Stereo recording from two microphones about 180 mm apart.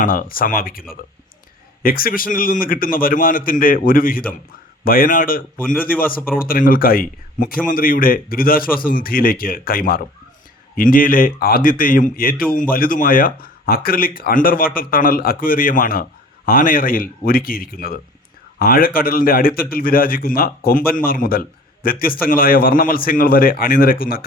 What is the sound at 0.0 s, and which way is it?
A man's voice, 50° left (ahead or behind).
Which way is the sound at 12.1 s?
55° left (ahead or behind).